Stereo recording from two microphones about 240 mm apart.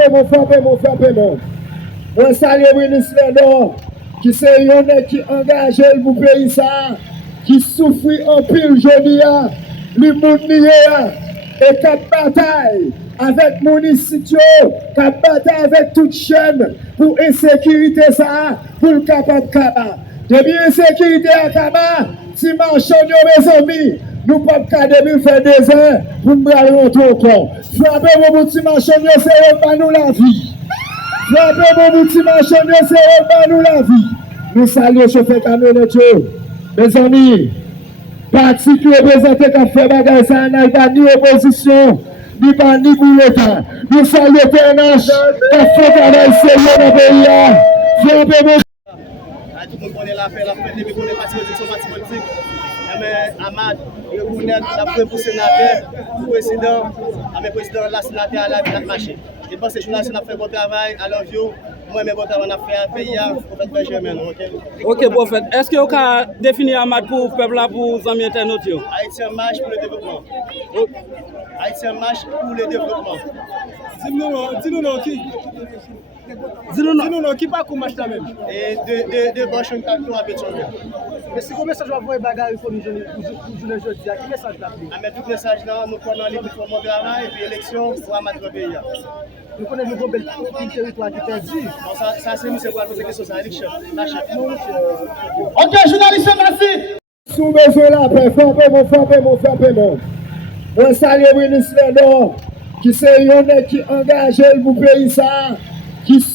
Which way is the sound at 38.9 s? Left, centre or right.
Left.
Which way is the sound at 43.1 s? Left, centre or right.
Left.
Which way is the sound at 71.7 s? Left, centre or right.
Left.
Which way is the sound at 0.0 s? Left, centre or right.
Left.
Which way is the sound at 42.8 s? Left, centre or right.
Centre.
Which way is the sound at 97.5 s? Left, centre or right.
Left.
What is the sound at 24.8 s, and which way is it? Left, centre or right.
A man's voice, left.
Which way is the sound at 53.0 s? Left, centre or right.
Left.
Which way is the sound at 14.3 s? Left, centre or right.
Left.